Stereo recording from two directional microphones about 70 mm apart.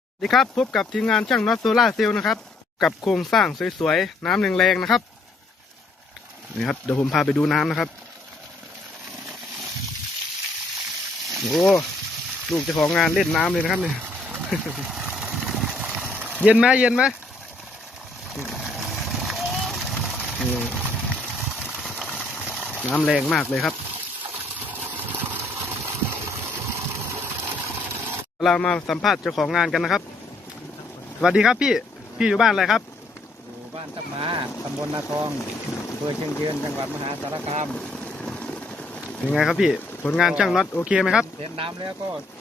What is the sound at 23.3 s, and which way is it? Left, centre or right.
Speech, centre.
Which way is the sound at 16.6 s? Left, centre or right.
Centre.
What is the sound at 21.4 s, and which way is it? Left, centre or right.
Engine, centre.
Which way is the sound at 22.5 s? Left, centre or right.
Centre.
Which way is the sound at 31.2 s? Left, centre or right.
Centre.